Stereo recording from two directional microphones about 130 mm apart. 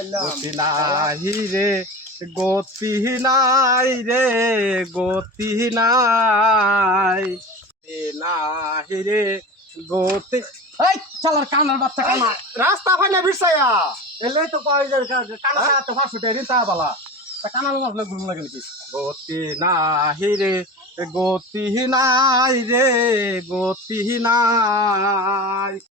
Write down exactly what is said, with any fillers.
গতি নাই রে গতি নাই রে গতি নাই নাই রে গতি এই চালার কানার বাচ্চা কানা রাস্তা ফাইনা বিরসায়া এলে তো কইজের কানা তো ফাসুটে রিতা বালা তা কানা মাছলে গুম লাগে নাকি গতি নাই রে গতি নাই রে গতি নাই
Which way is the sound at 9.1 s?
20° right (ahead or behind).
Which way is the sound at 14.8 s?
45° right (ahead or behind).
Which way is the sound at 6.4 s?
5° right (ahead or behind).